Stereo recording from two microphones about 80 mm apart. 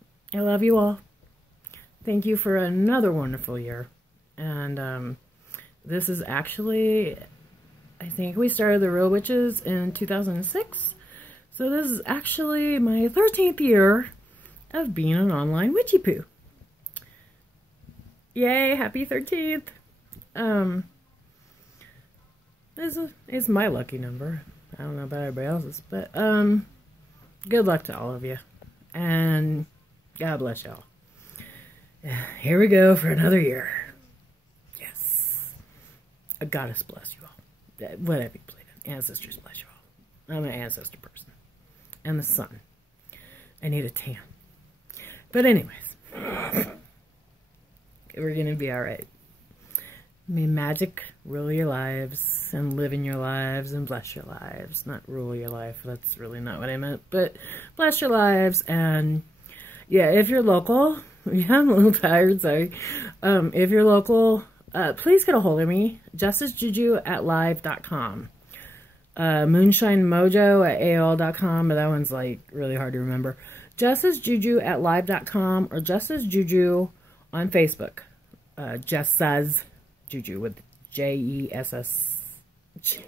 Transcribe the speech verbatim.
I love you all. Thank you for another wonderful year. And um, this is actually, I think we started the Real Witches in two thousand six. So this is actually my thirteenth year of being an online witchy poo. Yay, happy thirteenth. Um, this is my lucky number. I don't know about everybody else's, but um, good luck to all of you. And God bless y'all. Here we go for another year. Yes. A goddess bless you all. Whatever you believe in. Ancestors bless you all. I'm an ancestor person. And the sun. I need a tan. But anyways. We're going to be alright. May magic rule your lives and live in your lives and bless your lives. Not rule your life. That's really not what I meant. But bless your lives. And yeah, if you're local, yeah, I'm a little tired, sorry. Um, if you're local, uh, please get a hold of me. justice juju at live dot com. Uh, Moonshine Mojo at A O L dot com, but that one's like really hard to remember. justice juju at live dot com or Justice Juju on Facebook. Uh, Just Says Juju with J E S S.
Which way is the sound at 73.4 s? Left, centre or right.
Left.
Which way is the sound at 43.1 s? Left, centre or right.
Left.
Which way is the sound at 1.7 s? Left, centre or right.
Left.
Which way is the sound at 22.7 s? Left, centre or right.
Left.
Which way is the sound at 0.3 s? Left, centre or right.
Left.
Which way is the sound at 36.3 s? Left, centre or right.
Left.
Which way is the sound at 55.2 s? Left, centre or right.
Centre.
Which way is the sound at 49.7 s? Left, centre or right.
Left.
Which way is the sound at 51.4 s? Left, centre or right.
Left.